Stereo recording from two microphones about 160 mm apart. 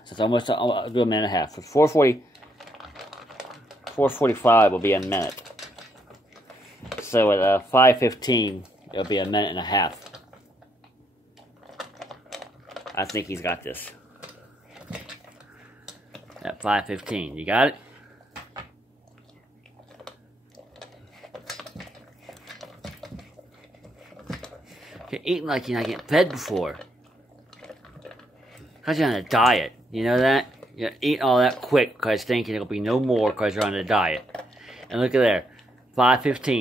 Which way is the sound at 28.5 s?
Centre (ahead or behind).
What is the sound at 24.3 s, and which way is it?
Speech, centre (ahead or behind).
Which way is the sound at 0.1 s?
30° left (ahead or behind).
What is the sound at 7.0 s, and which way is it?
Speech, 15° left (ahead or behind).